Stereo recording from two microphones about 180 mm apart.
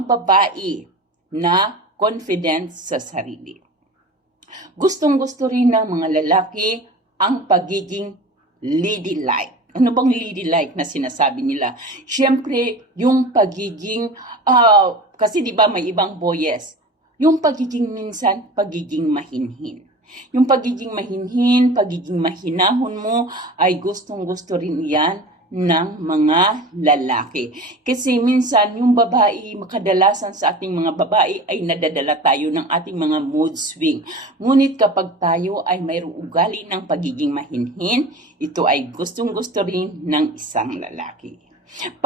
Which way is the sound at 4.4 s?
45° right (ahead or behind).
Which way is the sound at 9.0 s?
45° right (ahead or behind).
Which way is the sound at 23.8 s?
20° right (ahead or behind).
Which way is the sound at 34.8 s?
45° right (ahead or behind).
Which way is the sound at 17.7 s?
45° right (ahead or behind).